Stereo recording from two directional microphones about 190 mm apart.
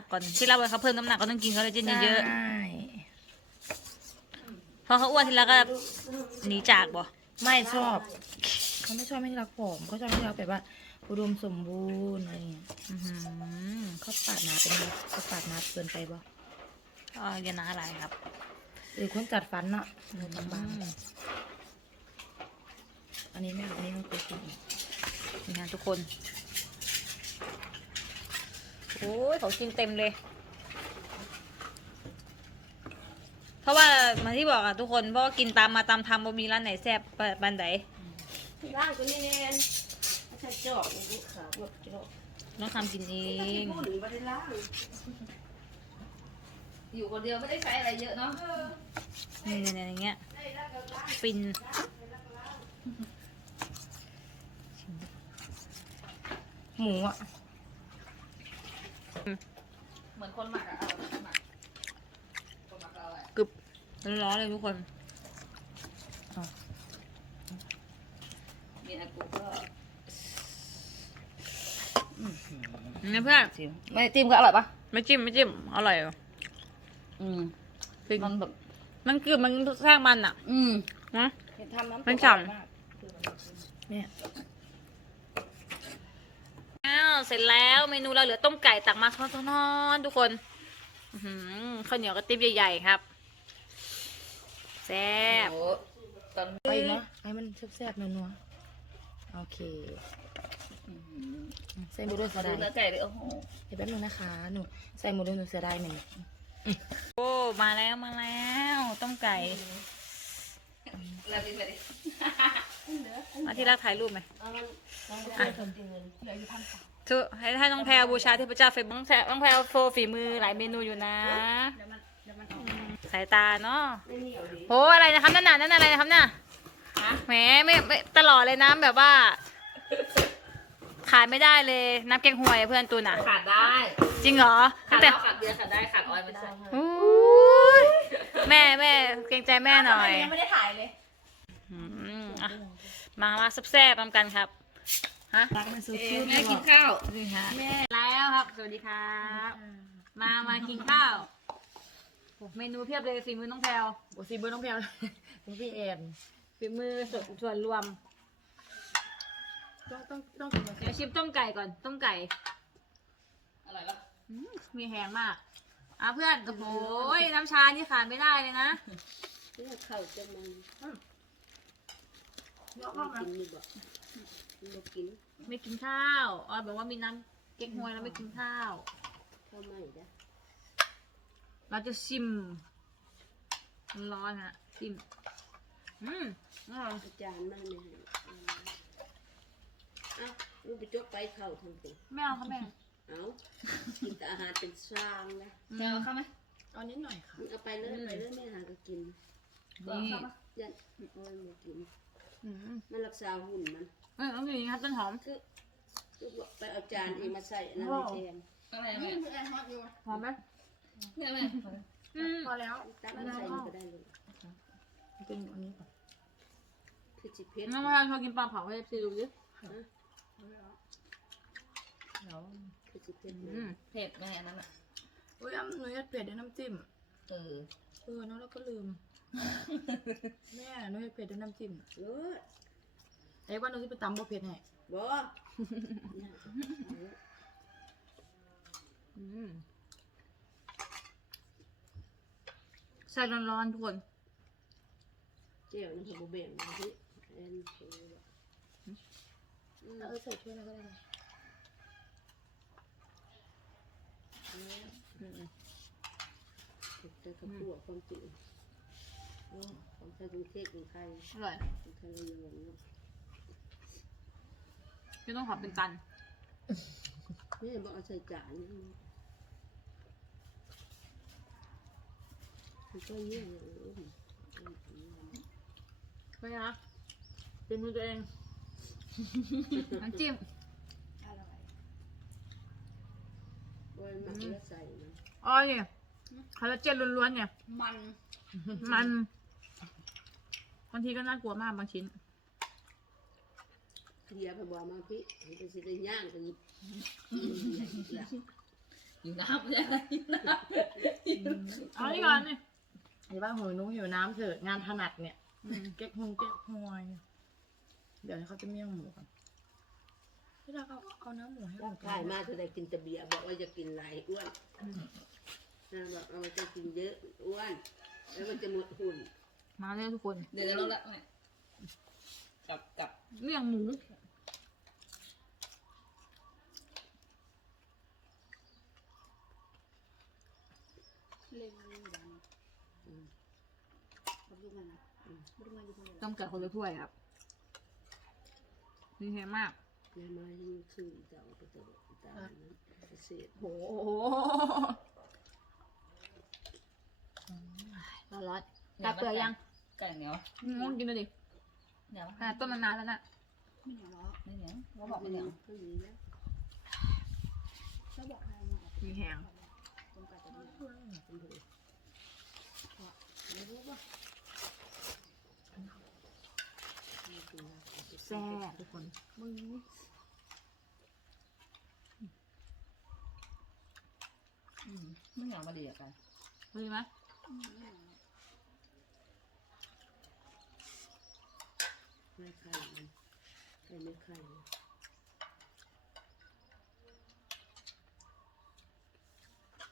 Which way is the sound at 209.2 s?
45° left (ahead or behind).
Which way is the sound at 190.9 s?
45° left (ahead or behind).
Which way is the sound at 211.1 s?
25° left (ahead or behind).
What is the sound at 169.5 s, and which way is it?
Speech, 65° left (ahead or behind).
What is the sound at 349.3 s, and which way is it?
A woman's voice, 10° right (ahead or behind).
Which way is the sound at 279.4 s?
25° left (ahead or behind).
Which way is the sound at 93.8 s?
5° left (ahead or behind).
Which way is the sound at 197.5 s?
45° left (ahead or behind).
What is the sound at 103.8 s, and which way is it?
Speech, 25° left (ahead or behind).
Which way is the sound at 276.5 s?
10° right (ahead or behind).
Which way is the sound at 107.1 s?
5° left (ahead or behind).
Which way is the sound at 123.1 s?
5° left (ahead or behind).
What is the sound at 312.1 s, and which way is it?
Speech, 40° left (ahead or behind).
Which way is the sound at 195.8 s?
25° left (ahead or behind).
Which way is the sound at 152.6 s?
10° right (ahead or behind).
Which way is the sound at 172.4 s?
65° left (ahead or behind).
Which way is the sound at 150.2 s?
15° right (ahead or behind).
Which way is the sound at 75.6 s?
10° right (ahead or behind).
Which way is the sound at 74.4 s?
10° right (ahead or behind).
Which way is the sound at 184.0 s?
10° right (ahead or behind).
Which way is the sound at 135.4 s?
60° right (ahead or behind).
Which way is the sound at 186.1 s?
15° right (ahead or behind).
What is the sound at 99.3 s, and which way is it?
Speech, 15° left (ahead or behind).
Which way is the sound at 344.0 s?
15° right (ahead or behind).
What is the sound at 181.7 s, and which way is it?
Speech, 10° right (ahead or behind).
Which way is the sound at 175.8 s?
Centre (ahead or behind).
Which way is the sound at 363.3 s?
60° left (ahead or behind).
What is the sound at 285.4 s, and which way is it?
Speech, 15° right (ahead or behind).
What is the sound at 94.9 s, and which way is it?
Speech, 5° left (ahead or behind).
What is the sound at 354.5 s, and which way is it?
Speech, 30° left (ahead or behind).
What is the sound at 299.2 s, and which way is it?
Speech, 25° left (ahead or behind).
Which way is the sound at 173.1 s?
65° left (ahead or behind).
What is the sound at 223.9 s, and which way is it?
Speech, 30° left (ahead or behind).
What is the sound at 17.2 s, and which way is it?
A woman's voice, 10° left (ahead or behind).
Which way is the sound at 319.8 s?
5° right (ahead or behind).